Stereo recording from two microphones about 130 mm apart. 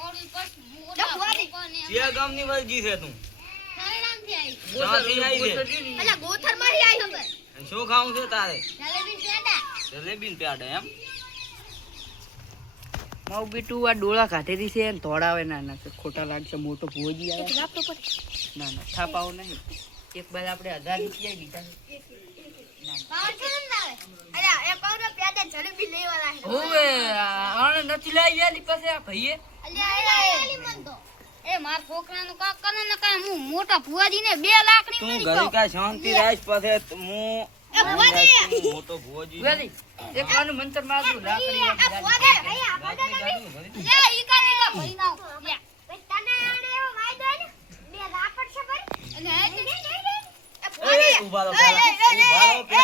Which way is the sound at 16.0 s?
60° left (ahead or behind).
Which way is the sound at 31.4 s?
Centre (ahead or behind).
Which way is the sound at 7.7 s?
5° right (ahead or behind).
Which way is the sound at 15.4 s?
5° right (ahead or behind).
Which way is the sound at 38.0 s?
65° right (ahead or behind).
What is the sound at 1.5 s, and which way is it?
Speech, centre (ahead or behind).